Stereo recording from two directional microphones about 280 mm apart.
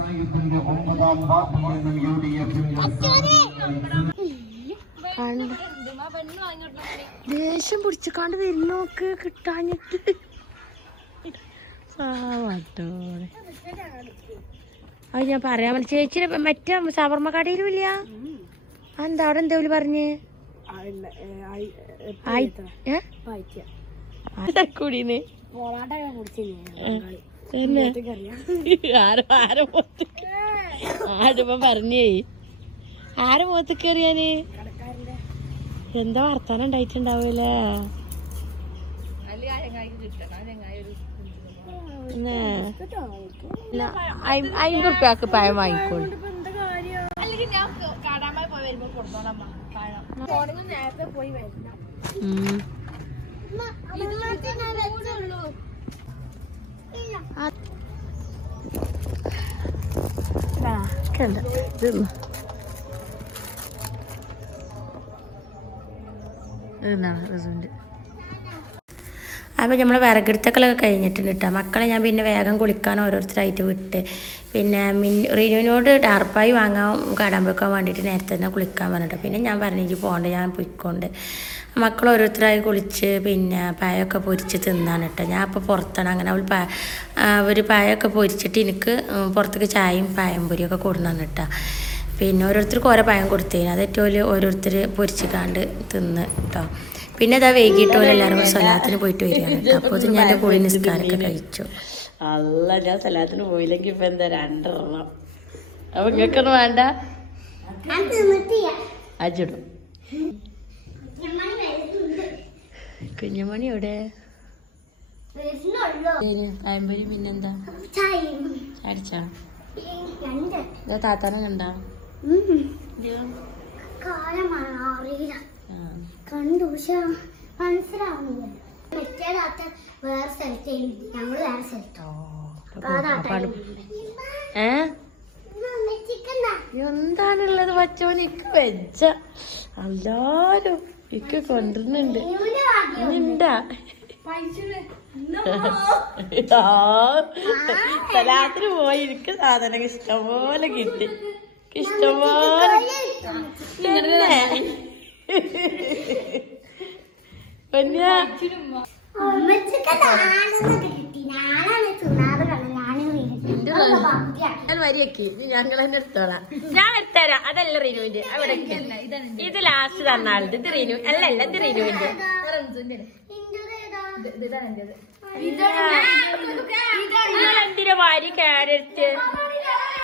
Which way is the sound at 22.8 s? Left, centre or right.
Centre.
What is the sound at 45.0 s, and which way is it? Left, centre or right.
A child's voice, centre.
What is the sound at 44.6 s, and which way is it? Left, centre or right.
Speech, centre.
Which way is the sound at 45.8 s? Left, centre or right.
Right.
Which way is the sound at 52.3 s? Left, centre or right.
Centre.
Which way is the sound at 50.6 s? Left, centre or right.
Left.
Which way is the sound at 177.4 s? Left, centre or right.
Centre.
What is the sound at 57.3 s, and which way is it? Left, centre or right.
A child's voice, centre.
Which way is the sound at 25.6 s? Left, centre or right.
Right.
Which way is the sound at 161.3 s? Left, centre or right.
Centre.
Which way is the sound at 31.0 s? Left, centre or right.
Right.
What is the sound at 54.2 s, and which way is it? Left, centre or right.
A child's voice, centre.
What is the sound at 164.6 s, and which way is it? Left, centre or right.
A woman's voice, centre.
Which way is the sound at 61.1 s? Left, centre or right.
Centre.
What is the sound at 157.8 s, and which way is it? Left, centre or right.
A woman's voice, centre.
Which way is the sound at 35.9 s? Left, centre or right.
Right.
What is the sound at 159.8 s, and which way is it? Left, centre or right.
A child's voice, left.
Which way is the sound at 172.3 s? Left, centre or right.
Centre.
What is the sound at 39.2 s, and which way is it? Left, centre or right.
Vehicle, right.